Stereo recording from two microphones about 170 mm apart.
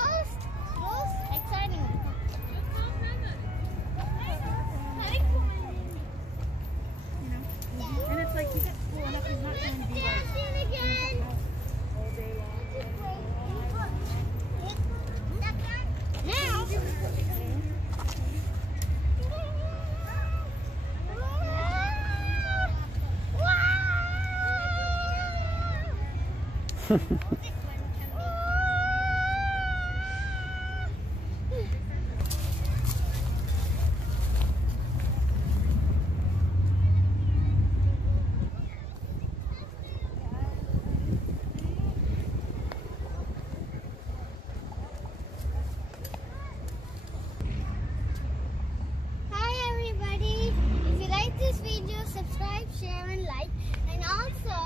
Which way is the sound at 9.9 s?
80° right.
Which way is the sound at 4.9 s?
40° left (ahead or behind).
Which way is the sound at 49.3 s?
Centre (ahead or behind).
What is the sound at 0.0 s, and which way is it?
Children playing, 50° right (ahead or behind).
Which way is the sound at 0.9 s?
35° right (ahead or behind).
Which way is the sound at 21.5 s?
5° right (ahead or behind).